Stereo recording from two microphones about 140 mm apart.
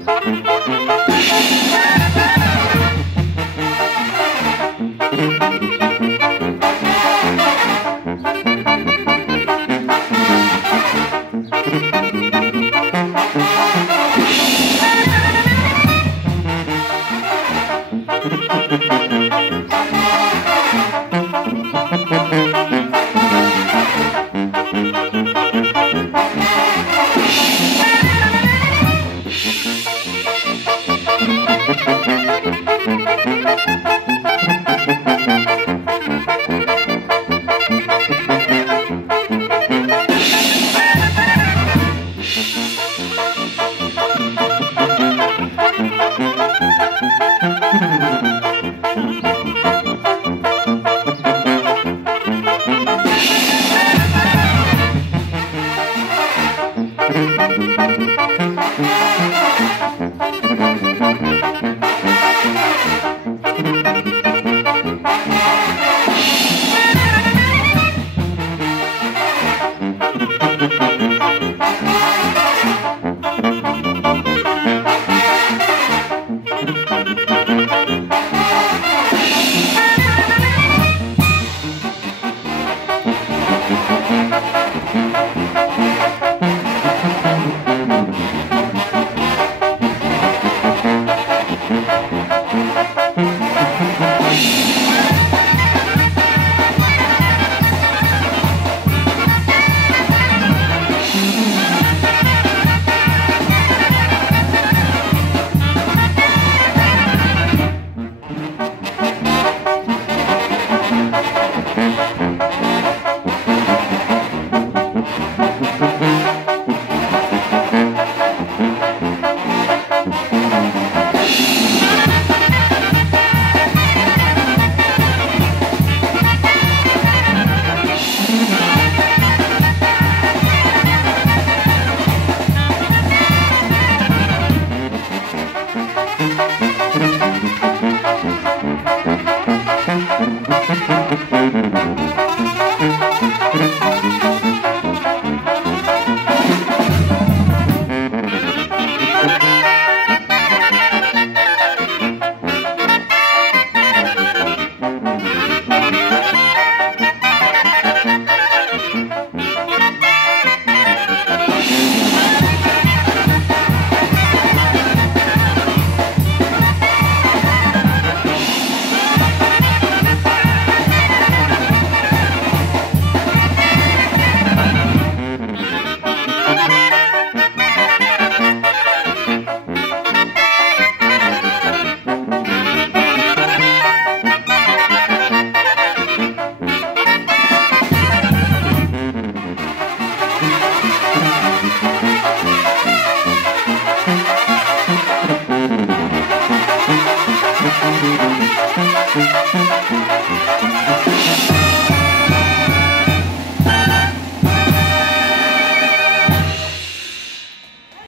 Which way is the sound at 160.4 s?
40° right (ahead or behind).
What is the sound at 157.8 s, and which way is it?
Music, 25° right (ahead or behind).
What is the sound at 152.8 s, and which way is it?
Music, 35° right (ahead or behind).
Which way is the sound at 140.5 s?
10° left (ahead or behind).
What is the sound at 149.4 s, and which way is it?
Music, 45° right (ahead or behind).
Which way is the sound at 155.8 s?
35° right (ahead or behind).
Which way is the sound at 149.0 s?
30° right (ahead or behind).